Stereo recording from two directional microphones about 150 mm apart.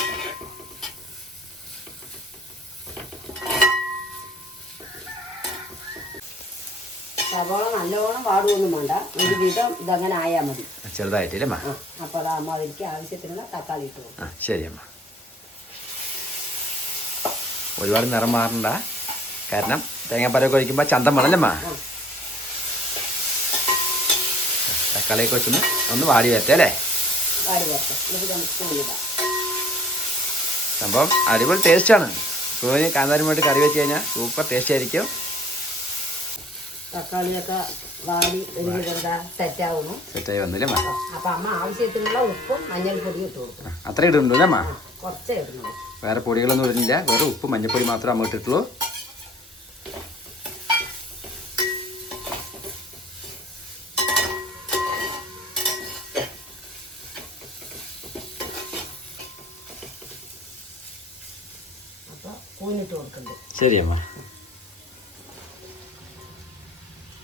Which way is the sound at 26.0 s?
5° left (ahead or behind).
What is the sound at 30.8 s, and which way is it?
Speech, 5° left (ahead or behind).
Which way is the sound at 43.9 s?
25° left (ahead or behind).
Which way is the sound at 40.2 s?
20° left (ahead or behind).